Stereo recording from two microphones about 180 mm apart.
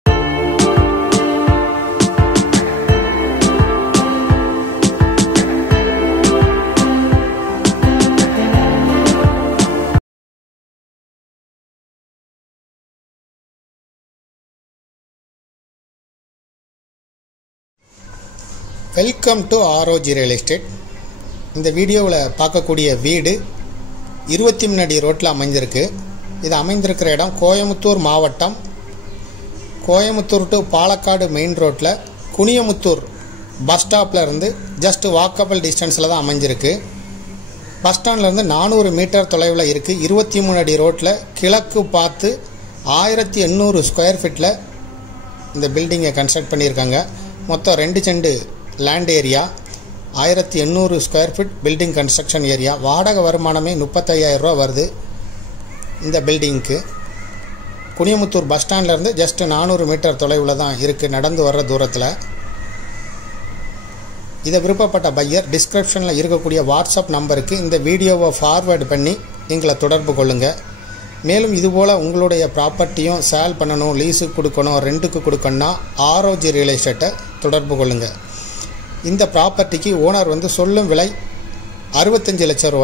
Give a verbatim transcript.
Welcome to ROG real estate. இந்த வீடியோவில் பார்க்கக்கூடிய வீடு இருபத்தி மூணு அடி ரோட்டில் அமைஞ்சிருக்கு. இது அமைந்திருக்கிற இடம் கோயமுத்தூர் மாவட்டம், கோயமுத்தூர் டு பாலக்காடு மெயின் ரோட்டில் குனியமுத்தூர் பஸ் ஸ்டாப்பில் இருந்து ஜஸ்ட் வாக்கபிள் டிஸ்டன்ஸில் தான் அமைஞ்சிருக்கு. பஸ் ஸ்டாண்ட்லேருந்து நானூறு மீட்டர் தொலைவில் இருக்குது. இருபத்தி மூணு அடி ரோட்டில் கிழக்கு பார்த்து ஆயிரத்தி எண்ணூறு ஸ்கொயர் ஃபீட்டில் இந்த பில்டிங்கை கன்ஸ்ட்ரக்ட் பண்ணியிருக்காங்க. மொத்தம் ரெண்டு செண்டு லேண்ட் ஏரியா, ஆயிரத்தி எண்ணூறு square feet building construction area. வாடகை வருமானமே முப்பத்தையாயிரம் ரூபா வருது இந்த பில்டிங்க்கு. குனியமுத்தூர் பஸ் ஸ்டாண்ட்லேருந்து ஜஸ்ட் நானூறு மீட்டர் தொலைவில் தான் இருக்குது, நடந்து வர்ற தூரத்தில். இதை விருப்பப்பட்ட பையர் டிஸ்கிரிப்ஷனில் இருக்கக்கூடிய வாட்ஸ்அப் நம்பருக்கு இந்த வீடியோவை ஃபார்வேர்டு பண்ணி எங்களை தொடர்பு கொள்ளுங்கள். மேலும் இதுபோல் உங்களுடைய ப்ராப்பர்ட்டியும் சேல் பண்ணணும், லீஸுக்கு கொடுக்கணும், ரெண்ட்டுக்கு கொடுக்கணுன்னா ஆர்ஓஜி ரியல் எஸ்டேட்டை தொடர்பு கொள்ளுங்கள். இந்த ப்ராப்பர்ட்டிக்கு ஓனர் வந்து சொல்லும் விலை அறுபத்தஞ்சு லட்சம் ரூபா.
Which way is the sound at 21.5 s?
45° left (ahead or behind).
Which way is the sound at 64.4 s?
45° left (ahead or behind).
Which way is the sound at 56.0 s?
45° left (ahead or behind).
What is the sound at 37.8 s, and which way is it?
A man's voice, 45° left (ahead or behind).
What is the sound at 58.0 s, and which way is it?
Speech, 40° left (ahead or behind).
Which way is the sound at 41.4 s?
45° left (ahead or behind).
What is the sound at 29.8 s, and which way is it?
A man's voice, 45° left (ahead or behind).